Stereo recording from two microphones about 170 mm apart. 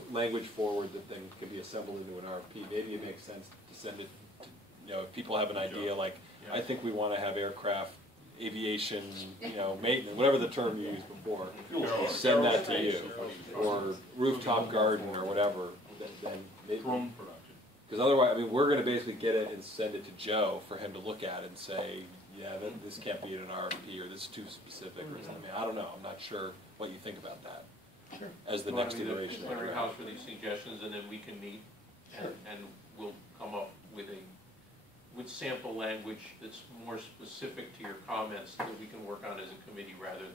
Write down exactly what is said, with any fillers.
language forward that then can be assembled into an R F P. Maybe it makes sense to send it to, you know, if people have an idea like, yeah. I think we want to have aircraft aviation, you know, maintenance, whatever the term you used before, send that to you, or rooftop garden or whatever. Then drone production. Because otherwise, I mean, we're going to basically get it and send it to Joe for him to look at and say, yeah, that, this can't be in an R F P, or this is too specific, or something. I don't know. I'm not sure what you think about that. Sure. As the well, next I mean, iteration. The house for these suggestions, and then we can meet, and, sure. and we'll come up with a with sample language that's more specific to your comments that we can work on as a committee rather than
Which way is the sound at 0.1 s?
30° right (ahead or behind).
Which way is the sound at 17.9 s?
30° right (ahead or behind).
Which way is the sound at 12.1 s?
35° right (ahead or behind).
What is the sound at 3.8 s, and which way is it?
Speech, 35° right (ahead or behind).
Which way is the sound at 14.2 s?
30° right (ahead or behind).